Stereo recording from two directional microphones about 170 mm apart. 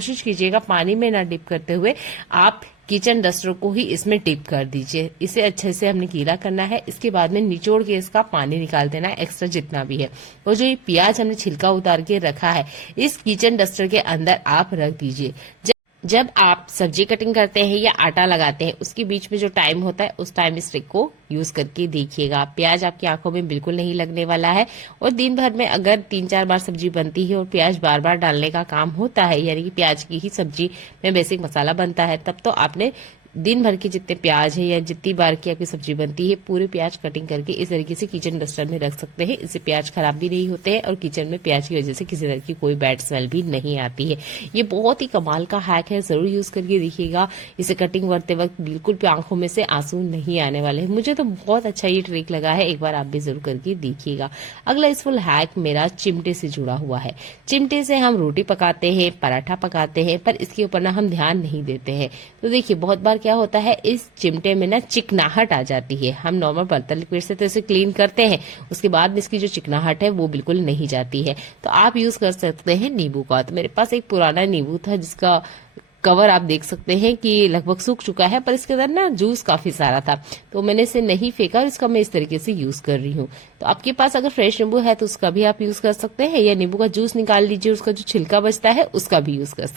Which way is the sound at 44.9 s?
45° right (ahead or behind).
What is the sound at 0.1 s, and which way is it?
A woman's voice, 45° right (ahead or behind).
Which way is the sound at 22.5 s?
45° right (ahead or behind).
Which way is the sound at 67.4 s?
45° right (ahead or behind).